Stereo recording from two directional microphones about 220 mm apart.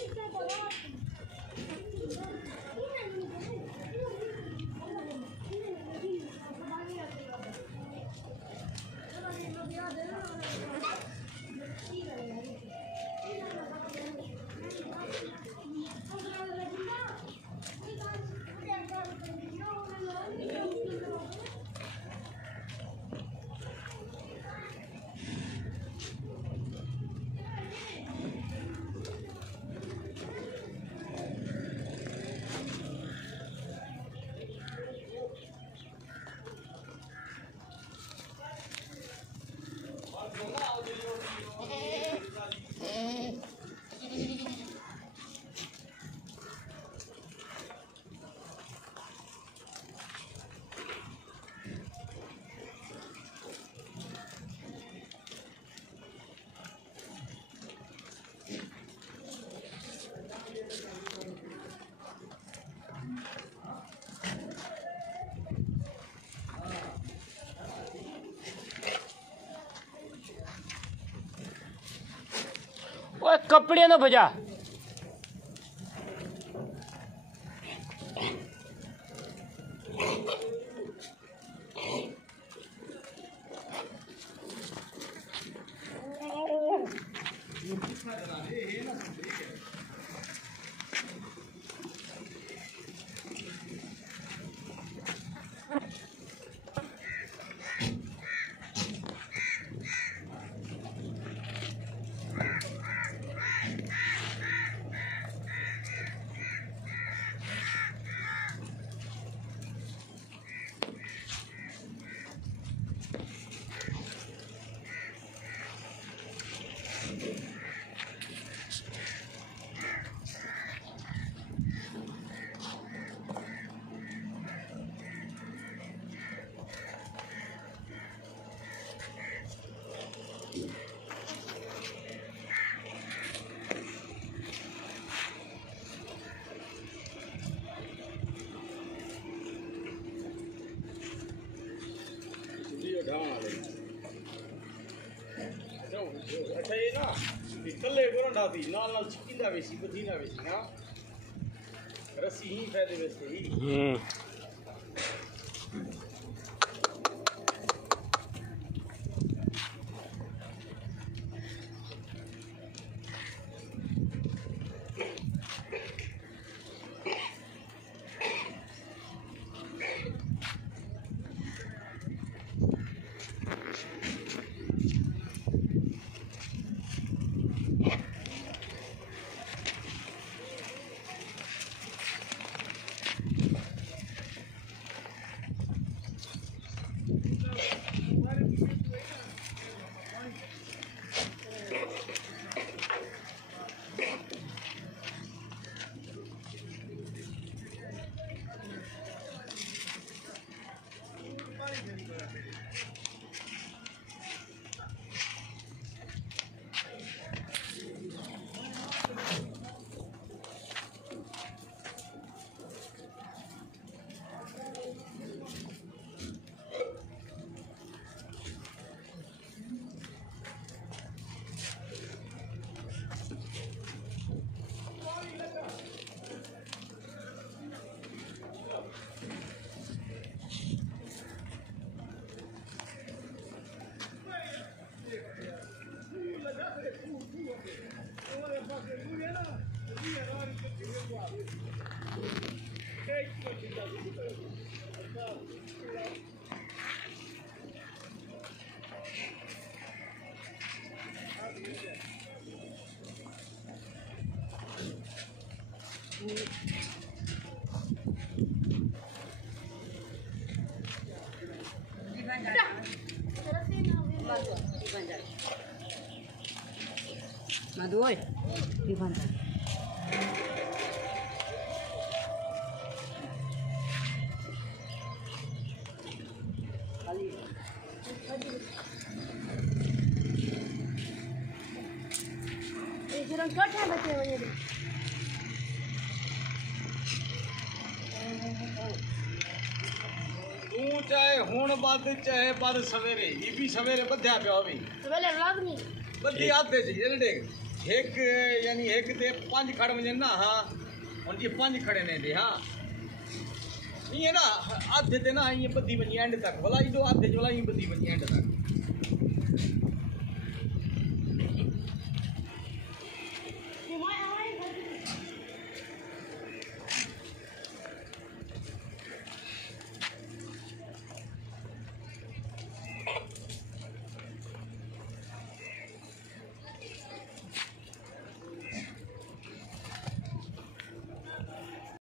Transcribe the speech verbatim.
ओए कपड़े ना बजा अच्छा ये ना कले को ना डाती नाल नाल चिकिंदा वेसी बदीना वेसी ना रस्सी ही फायदे वेसे ही हम्म Madu, oi, devagar. ये जरूर कट है बच्चे वो ये तू चाहे हुण बद चाहे बद सवेरे ये भी सवेरे बध्या पे होवी सवेरे लाग नहीं बद्दी आते जी ये देख एक यानी एक ते पांच खड़ में ना हाँ उन जी पांच खड़े ने दे हाँ ये ना आधे ते ना ये बद्दी बनी एंड तक वाला ये दो आधे जो वाला ये बद्दी बनी एंड तक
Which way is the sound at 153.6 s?
Centre (ahead or behind).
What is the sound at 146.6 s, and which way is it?
A man's voice, 40° left (ahead or behind).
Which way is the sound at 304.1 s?
45° left (ahead or behind).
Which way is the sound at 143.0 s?
45° left (ahead or behind).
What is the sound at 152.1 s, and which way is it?
Speech, 45° left (ahead or behind).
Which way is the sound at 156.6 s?
5° right (ahead or behind).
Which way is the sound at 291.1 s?
45° left (ahead or behind).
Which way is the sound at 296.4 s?
45° left (ahead or behind).